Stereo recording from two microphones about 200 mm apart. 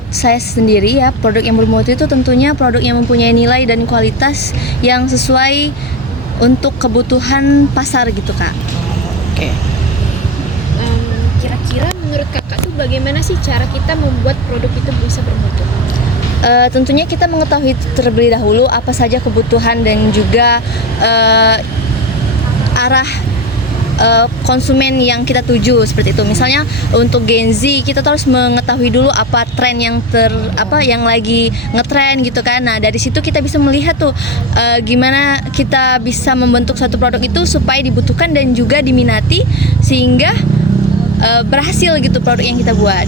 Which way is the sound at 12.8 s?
55° left (ahead or behind).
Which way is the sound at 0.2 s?
55° left (ahead or behind).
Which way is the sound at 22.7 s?
55° left (ahead or behind).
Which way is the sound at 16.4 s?
55° left (ahead or behind).